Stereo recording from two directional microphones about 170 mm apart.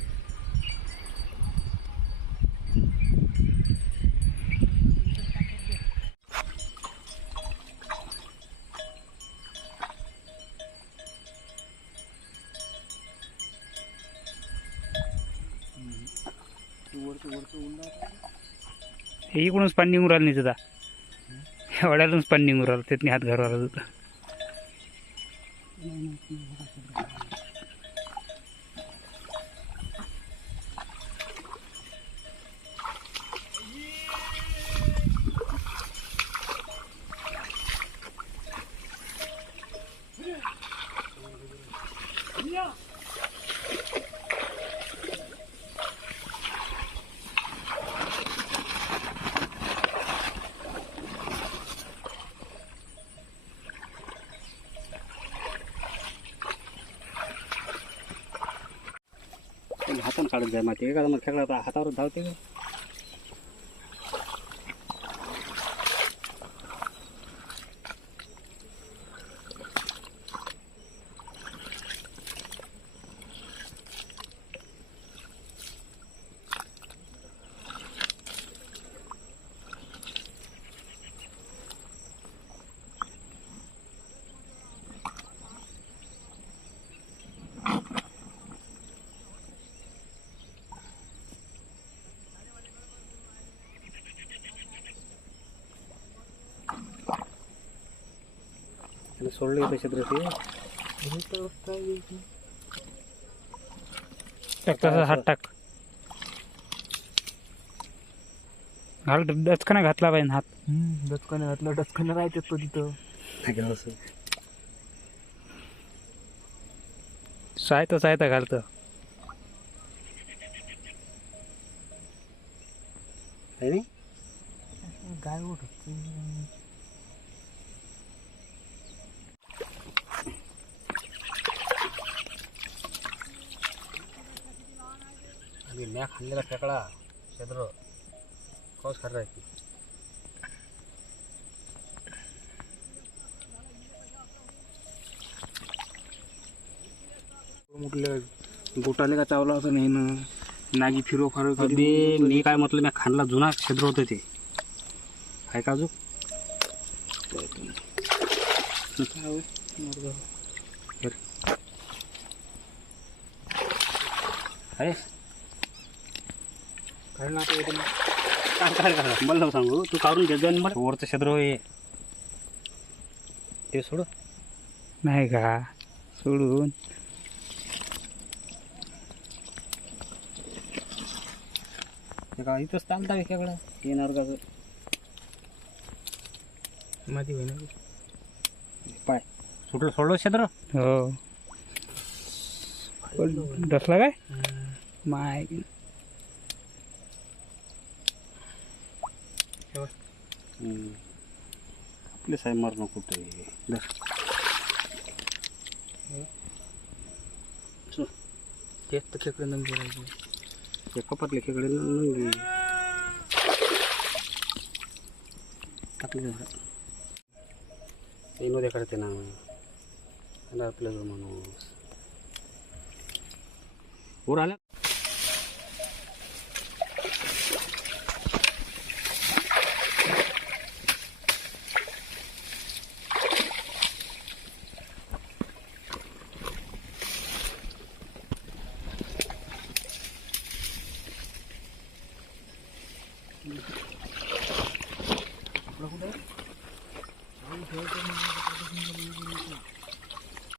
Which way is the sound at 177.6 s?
50° right (ahead or behind).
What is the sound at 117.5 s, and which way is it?
Speech, 5° right (ahead or behind).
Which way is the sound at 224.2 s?
35° left (ahead or behind).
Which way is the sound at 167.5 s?
Centre (ahead or behind).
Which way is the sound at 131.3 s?
15° right (ahead or behind).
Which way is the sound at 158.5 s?
10° right (ahead or behind).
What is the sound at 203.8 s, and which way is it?
Rowboat, centre (ahead or behind).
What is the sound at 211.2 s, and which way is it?
Speech, 25° left (ahead or behind).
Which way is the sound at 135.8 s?
20° right (ahead or behind).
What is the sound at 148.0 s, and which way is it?
Speech, 10° left (ahead or behind).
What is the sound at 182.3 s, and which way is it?
Speech, 35° left (ahead or behind).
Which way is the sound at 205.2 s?
10° right (ahead or behind).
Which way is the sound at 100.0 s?
Centre (ahead or behind).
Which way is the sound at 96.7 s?
Centre (ahead or behind).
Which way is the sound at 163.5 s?
50° right (ahead or behind).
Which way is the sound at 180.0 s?
45° right (ahead or behind).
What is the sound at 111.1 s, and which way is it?
Speech, 10° left (ahead or behind).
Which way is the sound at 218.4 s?
25° left (ahead or behind).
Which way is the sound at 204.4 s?
10° right (ahead or behind).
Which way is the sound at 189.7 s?
25° left (ahead or behind).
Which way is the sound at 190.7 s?
5° right (ahead or behind).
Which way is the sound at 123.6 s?
40° left (ahead or behind).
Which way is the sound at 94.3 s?
70° right (ahead or behind).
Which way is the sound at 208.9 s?
25° right (ahead or behind).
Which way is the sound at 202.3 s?
20° left (ahead or behind).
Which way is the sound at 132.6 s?
20° right (ahead or behind).